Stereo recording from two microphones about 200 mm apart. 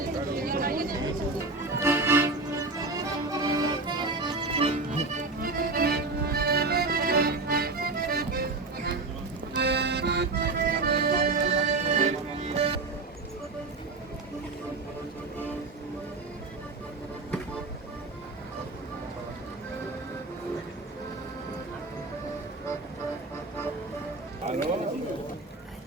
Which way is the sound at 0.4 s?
45° right (ahead or behind).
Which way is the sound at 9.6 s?
55° right (ahead or behind).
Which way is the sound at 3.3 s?
20° right (ahead or behind).